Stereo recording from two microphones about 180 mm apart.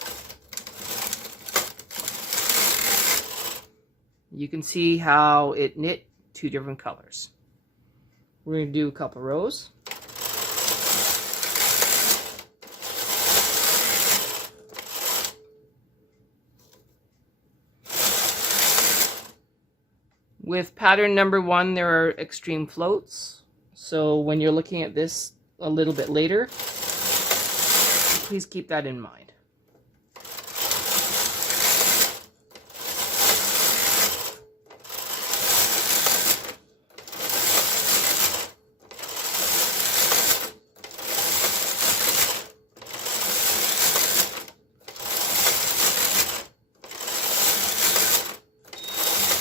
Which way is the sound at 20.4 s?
10° right (ahead or behind).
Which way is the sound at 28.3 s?
15° right (ahead or behind).